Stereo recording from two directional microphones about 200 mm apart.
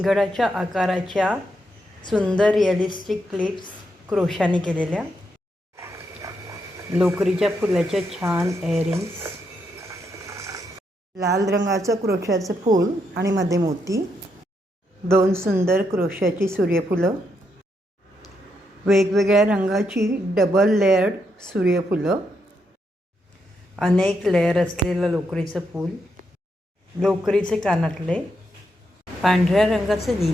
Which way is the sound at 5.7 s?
15° right (ahead or behind).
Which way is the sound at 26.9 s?
Centre (ahead or behind).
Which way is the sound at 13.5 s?
15° right (ahead or behind).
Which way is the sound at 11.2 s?
15° right (ahead or behind).